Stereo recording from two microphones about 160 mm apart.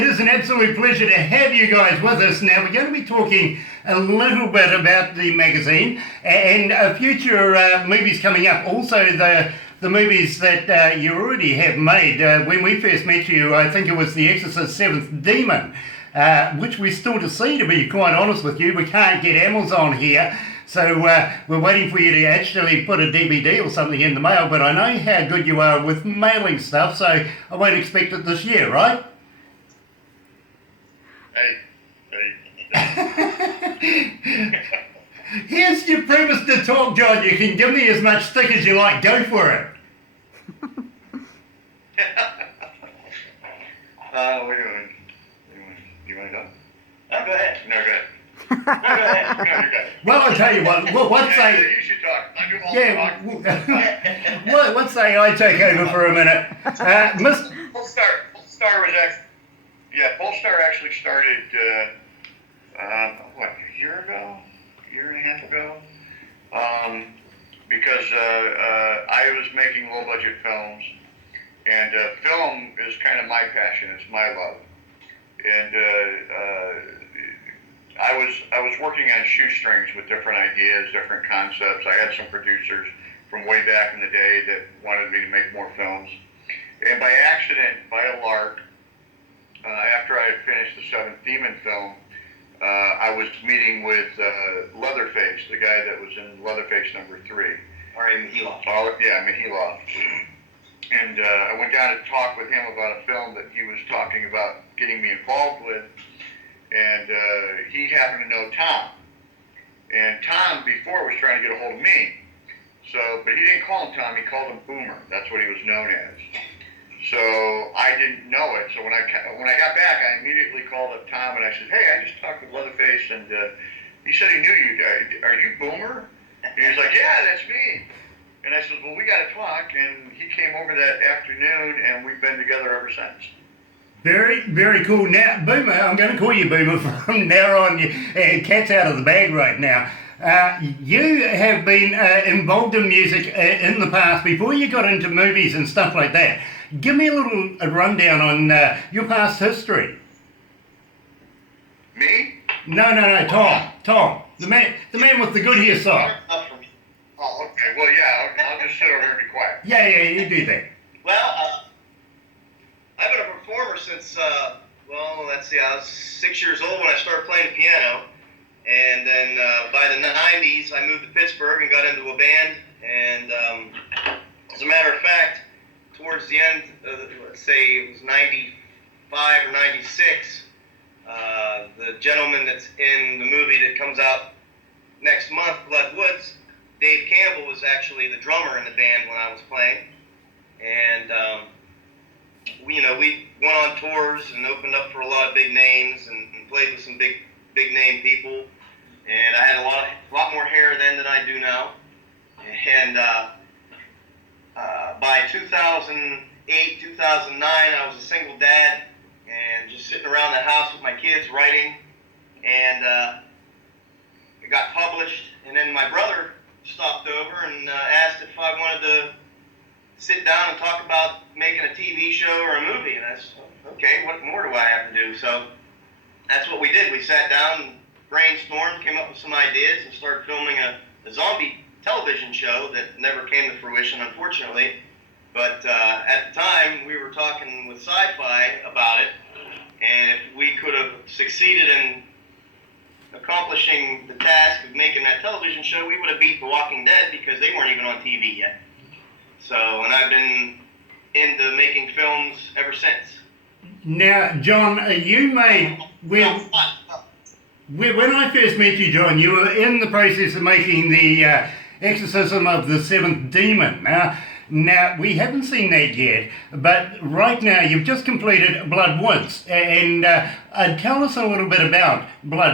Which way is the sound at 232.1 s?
45° right (ahead or behind).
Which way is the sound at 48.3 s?
20° left (ahead or behind).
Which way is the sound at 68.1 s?
45° right (ahead or behind).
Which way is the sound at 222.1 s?
45° right (ahead or behind).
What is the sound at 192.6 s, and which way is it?
A man's voice, 45° right (ahead or behind).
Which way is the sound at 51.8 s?
45° right (ahead or behind).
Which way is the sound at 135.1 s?
35° right (ahead or behind).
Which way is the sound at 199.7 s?
45° right (ahead or behind).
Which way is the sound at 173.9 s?
45° right (ahead or behind).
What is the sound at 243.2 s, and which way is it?
A man's voice, 40° right (ahead or behind).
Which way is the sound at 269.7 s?
35° left (ahead or behind).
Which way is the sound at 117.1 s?
40° right (ahead or behind).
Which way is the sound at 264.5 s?
35° left (ahead or behind).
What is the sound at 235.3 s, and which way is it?
A man's voice, 45° right (ahead or behind).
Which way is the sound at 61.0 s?
35° left (ahead or behind).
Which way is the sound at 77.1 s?
45° right (ahead or behind).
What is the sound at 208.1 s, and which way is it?
Speech, 40° right (ahead or behind).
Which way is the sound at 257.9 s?
40° right (ahead or behind).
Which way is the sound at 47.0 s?
45° right (ahead or behind).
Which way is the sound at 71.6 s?
45° right (ahead or behind).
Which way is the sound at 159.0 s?
45° right (ahead or behind).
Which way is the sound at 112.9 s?
40° right (ahead or behind).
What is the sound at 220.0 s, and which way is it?
A man's voice, 45° right (ahead or behind).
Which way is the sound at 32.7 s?
45° right (ahead or behind).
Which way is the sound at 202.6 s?
45° right (ahead or behind).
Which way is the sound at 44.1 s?
45° right (ahead or behind).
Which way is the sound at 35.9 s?
40° right (ahead or behind).